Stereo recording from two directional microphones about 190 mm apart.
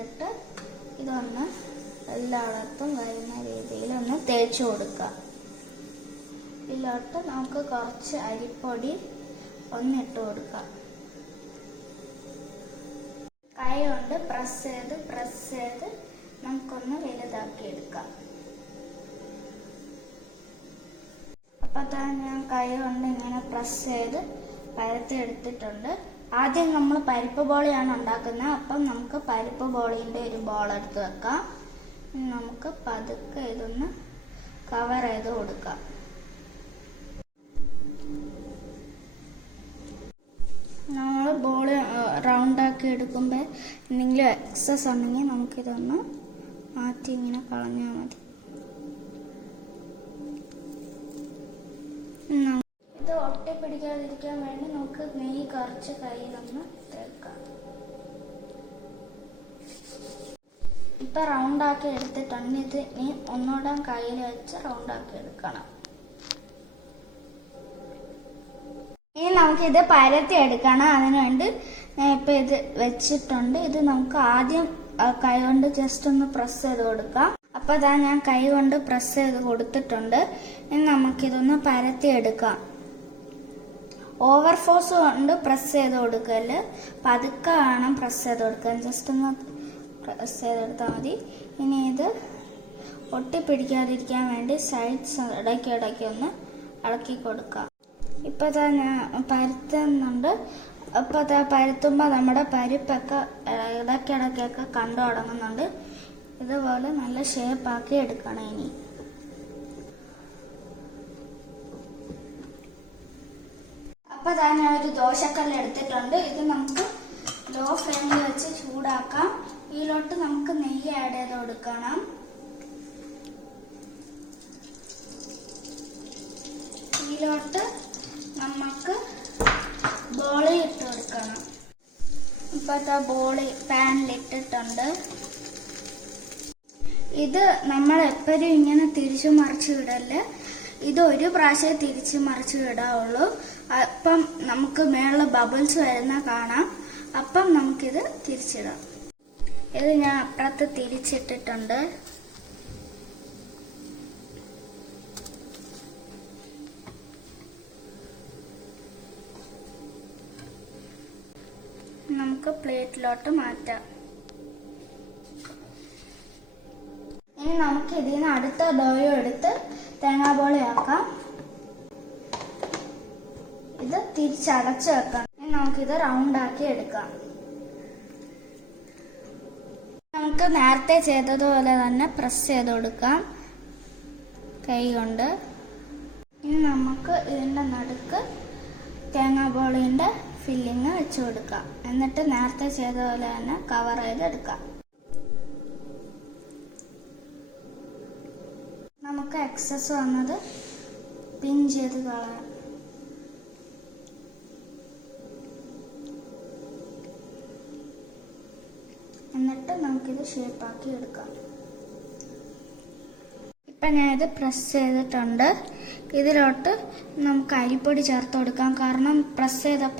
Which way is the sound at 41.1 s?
35° right (ahead or behind).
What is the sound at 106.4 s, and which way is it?
A woman's voice, 35° right (ahead or behind).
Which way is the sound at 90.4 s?
35° right (ahead or behind).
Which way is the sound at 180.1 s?
40° right (ahead or behind).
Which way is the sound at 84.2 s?
35° right (ahead or behind).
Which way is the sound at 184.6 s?
50° right (ahead or behind).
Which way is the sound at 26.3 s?
25° right (ahead or behind).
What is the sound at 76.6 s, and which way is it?
A woman's voice, 35° right (ahead or behind).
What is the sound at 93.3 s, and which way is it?
A woman's voice, 30° right (ahead or behind).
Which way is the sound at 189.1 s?
40° right (ahead or behind).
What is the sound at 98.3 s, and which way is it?
A woman's voice, 40° right (ahead or behind).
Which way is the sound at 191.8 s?
35° right (ahead or behind).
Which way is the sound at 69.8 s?
30° right (ahead or behind).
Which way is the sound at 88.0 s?
35° right (ahead or behind).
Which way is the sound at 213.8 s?
45° right (ahead or behind).